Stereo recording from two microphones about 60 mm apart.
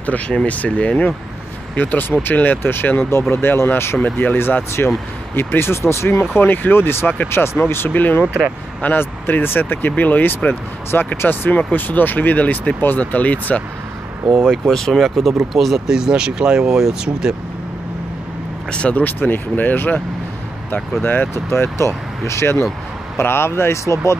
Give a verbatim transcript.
unutrašnjem iseljenju. Jutro smo učinili eto još jedno dobro delo našom medijalizacijom i prisustvom svih onih ljudi, svaka čast. Mnogi su bili unutra, a nas tridesetak je bilo ispred. Svaka čast svima koji su došli, videli ste i poznata lica koje su vam jako dobro poznate iz naših live-ova i od svugde sa društvenih mreža. Tako da eto, to je to. Još jednom, pravda i sloboda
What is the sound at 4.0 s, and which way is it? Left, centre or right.
Speech, left.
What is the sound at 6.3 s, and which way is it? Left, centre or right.
Speech, left.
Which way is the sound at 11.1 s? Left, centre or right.
Left.